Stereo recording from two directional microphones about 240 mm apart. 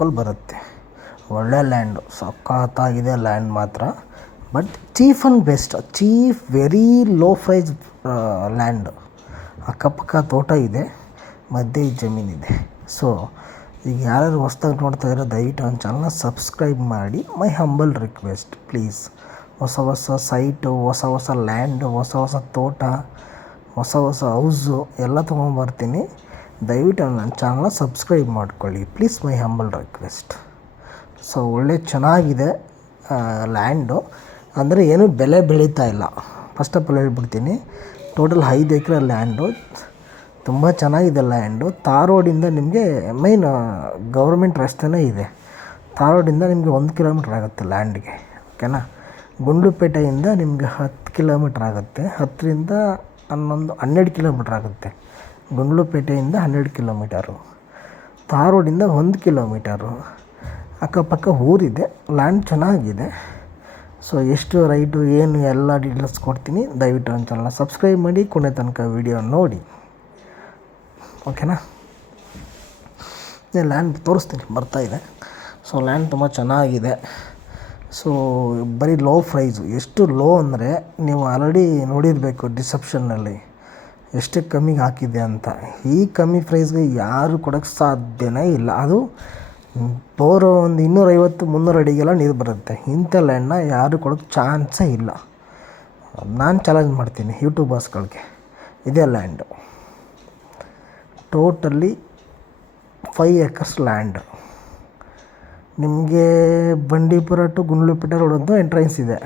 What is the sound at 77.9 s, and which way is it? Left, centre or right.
Speech, centre.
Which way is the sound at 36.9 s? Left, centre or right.
Centre.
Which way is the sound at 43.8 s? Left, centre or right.
Centre.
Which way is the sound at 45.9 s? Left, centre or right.
Centre.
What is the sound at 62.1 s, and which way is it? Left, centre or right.
Speech, centre.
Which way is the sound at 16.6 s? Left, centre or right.
Centre.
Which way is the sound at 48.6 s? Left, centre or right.
Centre.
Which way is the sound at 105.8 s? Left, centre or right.
Centre.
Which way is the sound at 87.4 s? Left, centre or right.
Centre.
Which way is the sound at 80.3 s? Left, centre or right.
Centre.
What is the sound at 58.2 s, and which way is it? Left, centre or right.
Speech, centre.